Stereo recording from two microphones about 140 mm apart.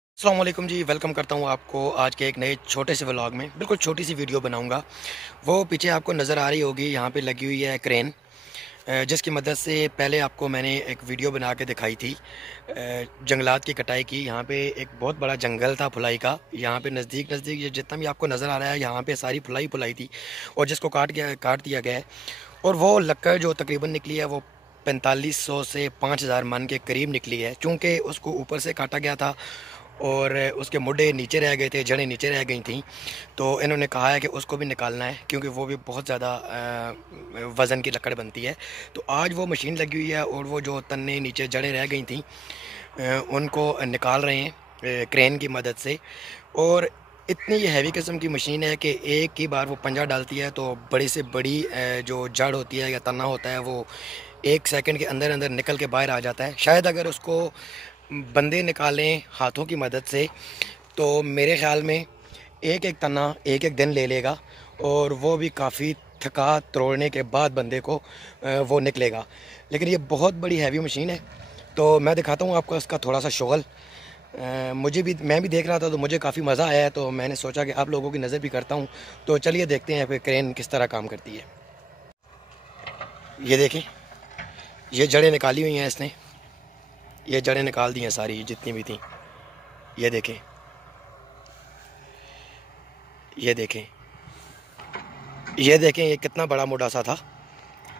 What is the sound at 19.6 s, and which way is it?
Speech, 5° right (ahead or behind).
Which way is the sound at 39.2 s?
Centre (ahead or behind).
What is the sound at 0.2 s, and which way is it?
Speech, centre (ahead or behind).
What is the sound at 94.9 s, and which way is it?
Vehicle, 90° left.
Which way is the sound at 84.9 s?
5° right (ahead or behind).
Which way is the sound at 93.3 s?
5° right (ahead or behind).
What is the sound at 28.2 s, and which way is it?
Speech, 25° right (ahead or behind).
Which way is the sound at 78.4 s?
Centre (ahead or behind).